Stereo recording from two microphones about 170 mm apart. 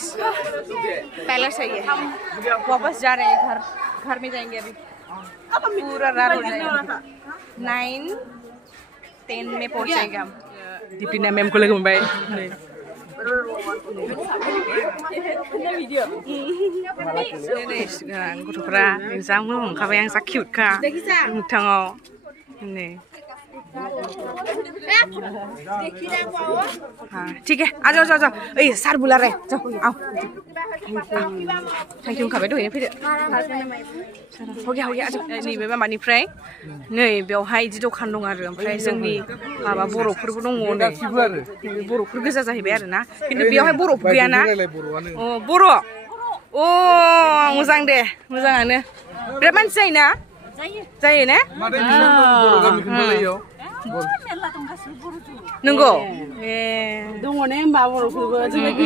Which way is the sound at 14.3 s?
45° left (ahead or behind).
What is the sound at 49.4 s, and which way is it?
A woman's voice, 20° left (ahead or behind).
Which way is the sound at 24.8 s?
60° left (ahead or behind).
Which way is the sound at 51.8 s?
45° right (ahead or behind).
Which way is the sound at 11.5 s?
Centre (ahead or behind).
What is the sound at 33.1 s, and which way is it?
A child's voice, 75° left (ahead or behind).